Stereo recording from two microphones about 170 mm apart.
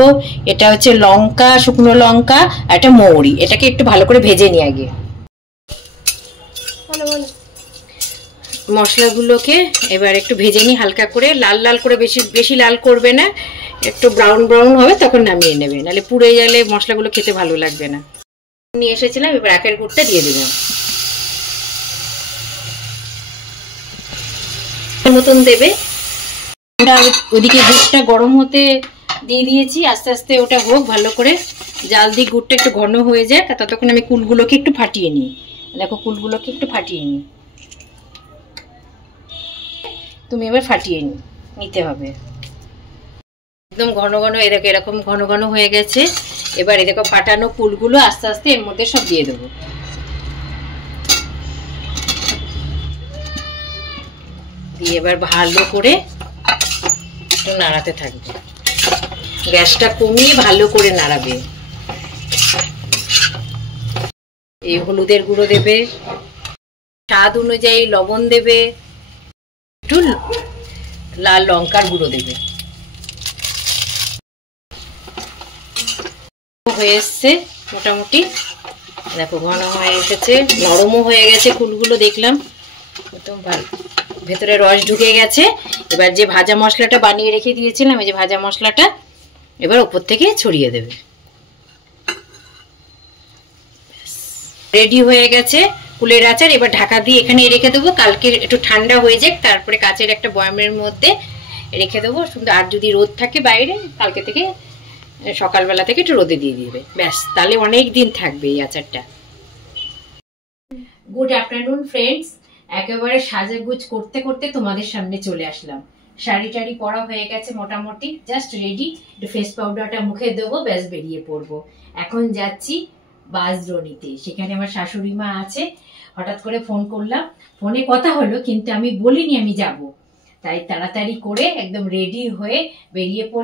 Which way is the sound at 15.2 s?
60° left (ahead or behind).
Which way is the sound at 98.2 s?
60° left (ahead or behind).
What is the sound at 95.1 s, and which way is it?
Speech, 65° left (ahead or behind).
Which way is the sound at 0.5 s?
30° left (ahead or behind).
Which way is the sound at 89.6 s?
55° left (ahead or behind).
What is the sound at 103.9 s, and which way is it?
A woman's voice, 40° left (ahead or behind).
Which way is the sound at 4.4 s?
10° left (ahead or behind).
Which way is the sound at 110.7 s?
Centre (ahead or behind).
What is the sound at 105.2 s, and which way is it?
A woman's voice, 55° left (ahead or behind).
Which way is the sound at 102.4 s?
60° left (ahead or behind).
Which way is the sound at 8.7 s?
60° left (ahead or behind).